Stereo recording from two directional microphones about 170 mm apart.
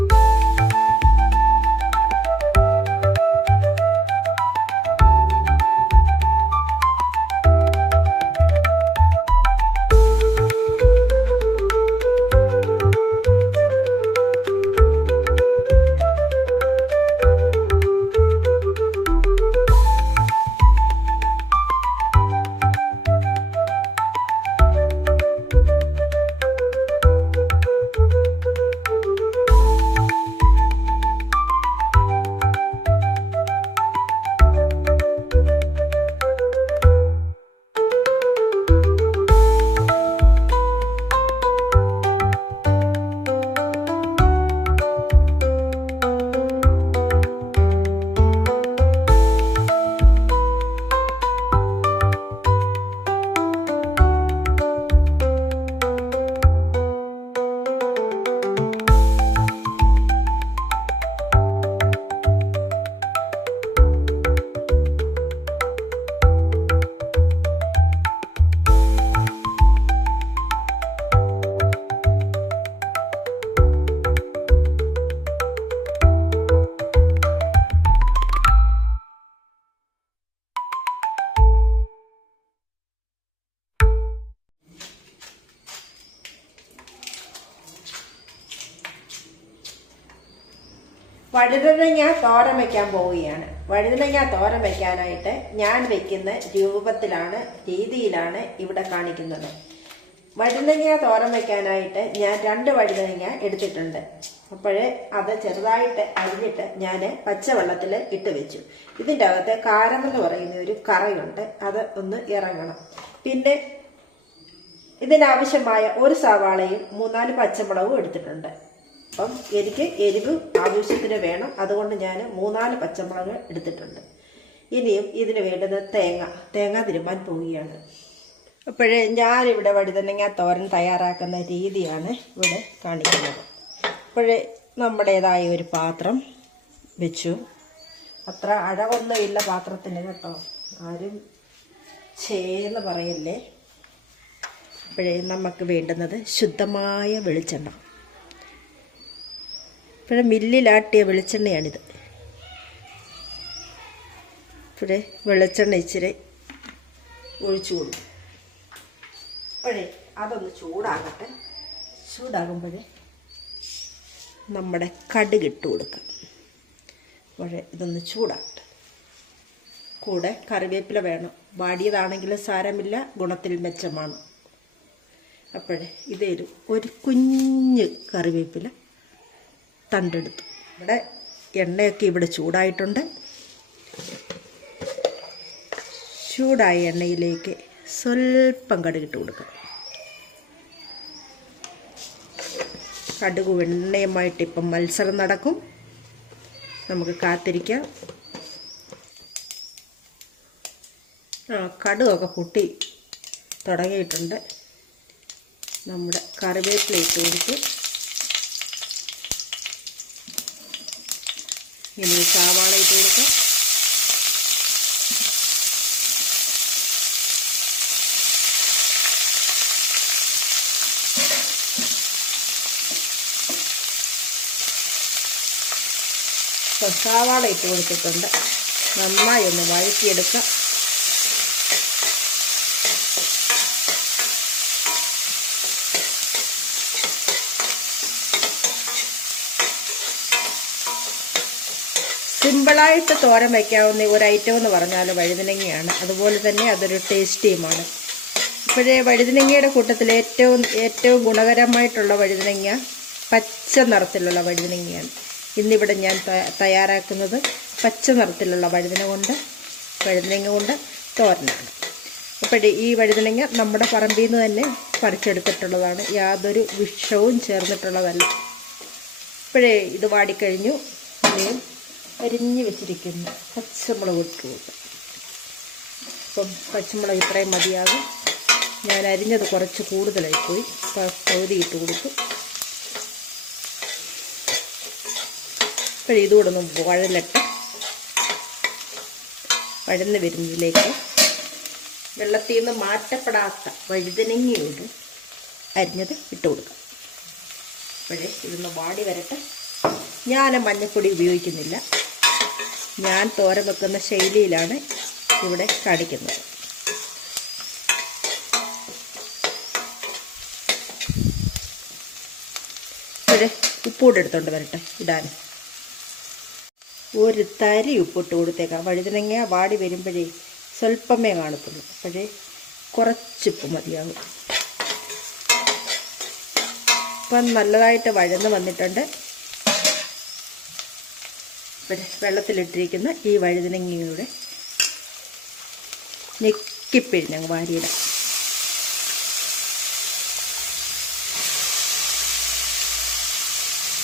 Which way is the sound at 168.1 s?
70° left (ahead or behind).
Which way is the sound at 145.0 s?
65° left (ahead or behind).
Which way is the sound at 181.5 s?
70° left (ahead or behind).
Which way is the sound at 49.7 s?
20° left (ahead or behind).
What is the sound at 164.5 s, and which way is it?
A woman's voice, 65° left (ahead or behind).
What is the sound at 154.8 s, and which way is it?
Speech, 70° left (ahead or behind).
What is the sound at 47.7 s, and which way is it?
Music, centre (ahead or behind).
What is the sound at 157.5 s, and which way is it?
Speech, 65° left (ahead or behind).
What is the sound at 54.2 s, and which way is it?
Music, centre (ahead or behind).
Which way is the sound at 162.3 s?
25° left (ahead or behind).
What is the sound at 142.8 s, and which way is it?
Speech, 35° left (ahead or behind).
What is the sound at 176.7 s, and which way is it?
A woman's voice, 60° left (ahead or behind).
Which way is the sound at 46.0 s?
Centre (ahead or behind).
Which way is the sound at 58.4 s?
20° left (ahead or behind).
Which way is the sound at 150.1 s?
75° left (ahead or behind).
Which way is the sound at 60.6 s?
Centre (ahead or behind).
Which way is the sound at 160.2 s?
Centre (ahead or behind).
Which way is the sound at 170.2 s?
55° left (ahead or behind).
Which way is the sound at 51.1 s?
Centre (ahead or behind).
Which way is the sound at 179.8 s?
65° left (ahead or behind).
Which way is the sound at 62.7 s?
Centre (ahead or behind).